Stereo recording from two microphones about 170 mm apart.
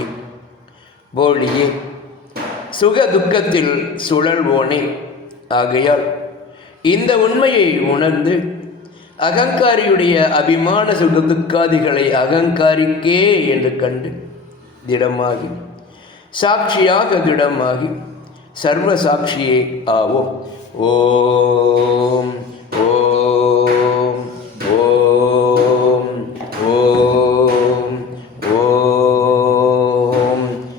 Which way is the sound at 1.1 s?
30° left (ahead or behind).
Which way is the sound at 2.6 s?
30° left (ahead or behind).